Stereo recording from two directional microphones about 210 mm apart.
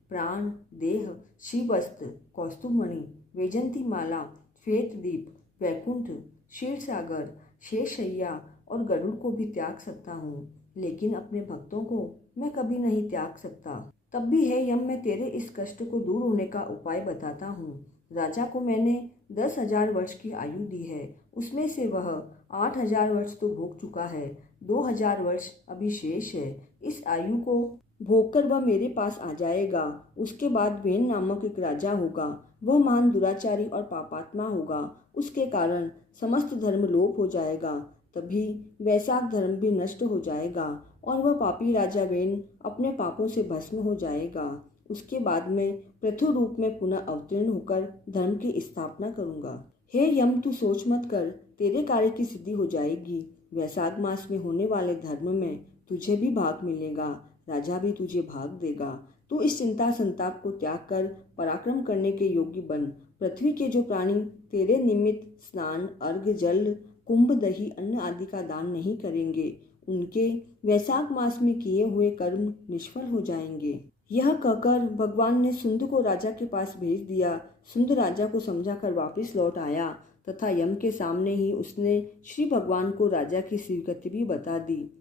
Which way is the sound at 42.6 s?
40° left (ahead or behind).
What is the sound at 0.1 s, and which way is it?
A woman's voice, 35° left (ahead or behind).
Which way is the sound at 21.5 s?
40° left (ahead or behind).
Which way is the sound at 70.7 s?
45° left (ahead or behind).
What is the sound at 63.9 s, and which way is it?
A woman's voice, 40° left (ahead or behind).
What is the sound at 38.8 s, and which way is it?
A woman's voice, 40° left (ahead or behind).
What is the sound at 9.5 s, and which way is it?
A woman's voice, 40° left (ahead or behind).